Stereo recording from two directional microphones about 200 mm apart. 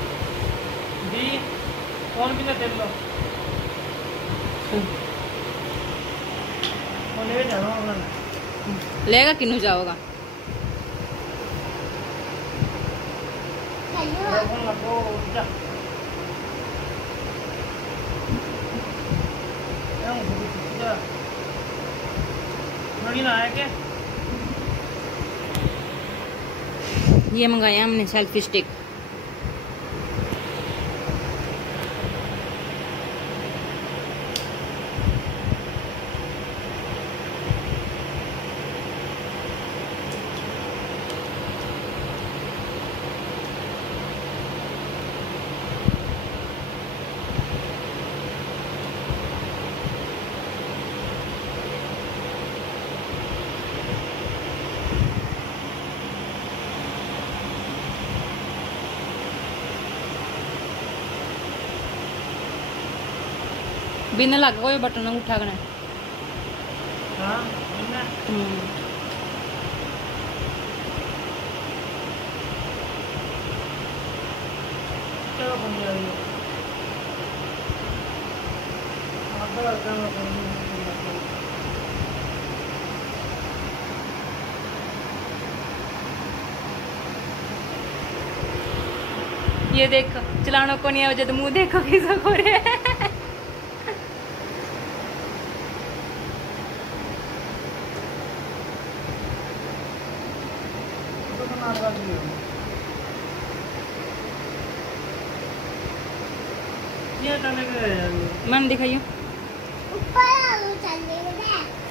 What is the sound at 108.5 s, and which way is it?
Speech, 35° left (ahead or behind).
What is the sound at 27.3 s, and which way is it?
Speech, 45° left (ahead or behind).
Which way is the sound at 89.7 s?
Centre (ahead or behind).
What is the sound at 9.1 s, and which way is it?
Speech, 25° left (ahead or behind).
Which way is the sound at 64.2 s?
25° left (ahead or behind).